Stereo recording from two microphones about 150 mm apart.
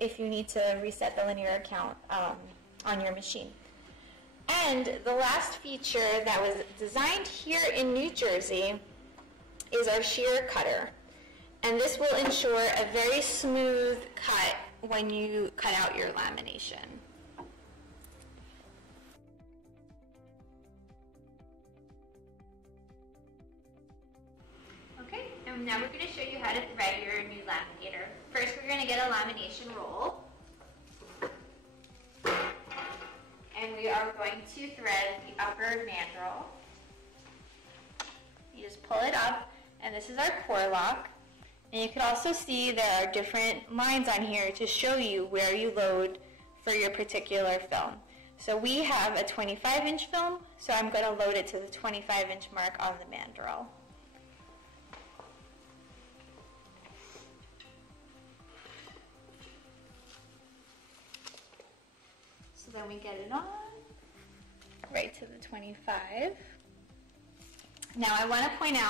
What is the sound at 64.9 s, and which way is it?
A woman's voice, 70° right (ahead or behind).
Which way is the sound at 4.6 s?
30° right (ahead or behind).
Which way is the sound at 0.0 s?
55° right (ahead or behind).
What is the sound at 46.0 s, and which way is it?
A woman's voice, 50° right (ahead or behind).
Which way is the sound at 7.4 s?
30° right (ahead or behind).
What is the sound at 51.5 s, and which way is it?
A woman's voice, 50° right (ahead or behind).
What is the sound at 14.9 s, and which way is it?
A woman's voice, 60° right (ahead or behind).